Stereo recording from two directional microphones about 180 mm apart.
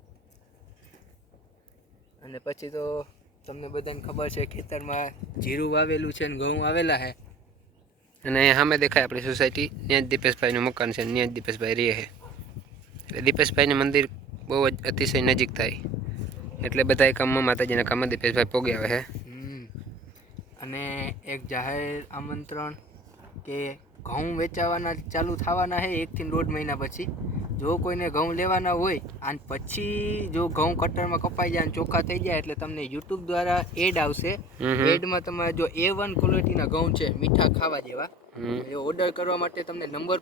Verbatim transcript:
અને પછી તો તમને બધાને ખબર છે ખેતરમાં જીરું વાવેલું છે અને ઘઉં વાવેલા છે. અને સામે દેખાય આપણી સોસાયટી, ત્યાં જ દીપેશભાઈનું મકાન છે, ત્યાં જ દીપેશભાઈ રહે છે. એટલે દીપેશભાઈનું મંદિર બહુ જ અતિશય નજીક થાય એટલે બધા કામમાં માતાજીના કામમાં દીપેશભાઈ પોગી આવે છે. અને એક જાહેર આમંત્રણ કે ઘઉં વેચાવાના ચાલુ થવાના છે એકથી દોઢ મહિના પછી. જો કોઈને ઘઉં લેવાના હોય અને પછી જો ઘઉં કટરમાં કપાઈ જાય અને ચોખ્ખા થઈ જાય એટલે તમને યુટ્યુબ દ્વારા એડ આવશે. એડમાં તમારે જો એ વન ક્વોલિટીના ઘઉં છે મીઠા ખાવા જેવા, એ ઓર્ડર કરવા માટે તમને નંબર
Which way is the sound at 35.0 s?
20° left (ahead or behind).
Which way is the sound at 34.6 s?
10° right (ahead or behind).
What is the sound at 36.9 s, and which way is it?
Speech, 30° left (ahead or behind).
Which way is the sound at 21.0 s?
40° left (ahead or behind).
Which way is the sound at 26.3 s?
50° left (ahead or behind).